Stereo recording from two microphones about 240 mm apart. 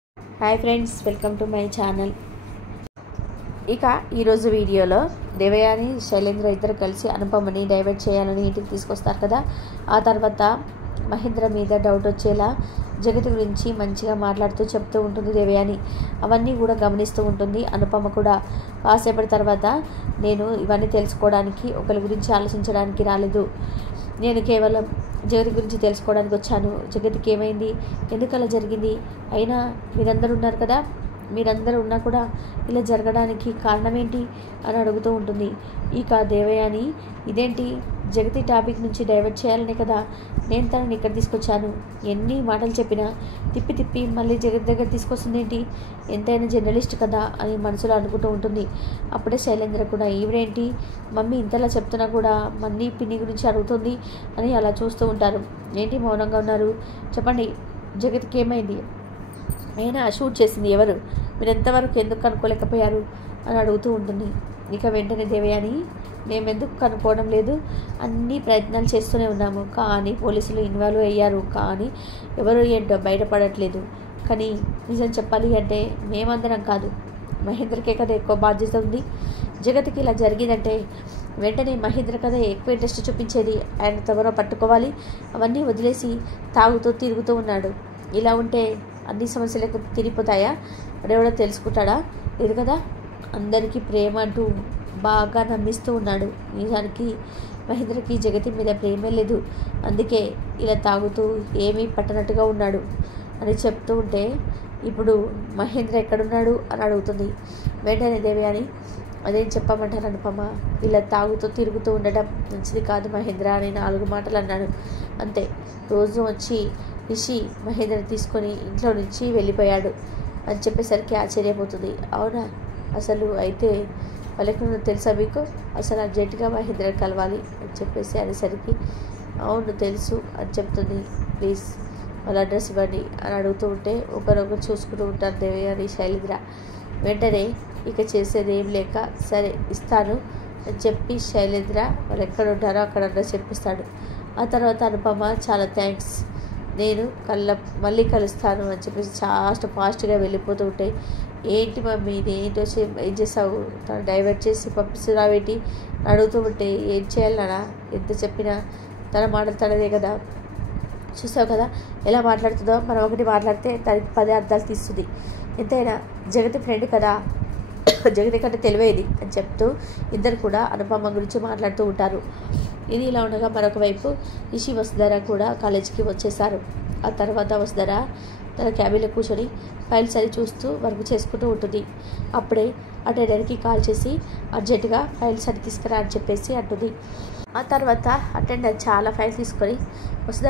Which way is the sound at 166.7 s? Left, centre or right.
Centre.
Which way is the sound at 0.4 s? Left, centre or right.
Left.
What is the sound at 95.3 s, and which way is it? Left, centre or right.
A woman's voice, left.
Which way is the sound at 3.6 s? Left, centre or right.
Centre.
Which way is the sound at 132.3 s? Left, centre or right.
Centre.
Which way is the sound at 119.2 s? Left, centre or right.
Centre.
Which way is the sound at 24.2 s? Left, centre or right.
Left.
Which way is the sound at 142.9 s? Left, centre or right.
Centre.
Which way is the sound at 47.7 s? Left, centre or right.
Centre.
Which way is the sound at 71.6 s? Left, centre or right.
Left.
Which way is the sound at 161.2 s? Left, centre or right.
Centre.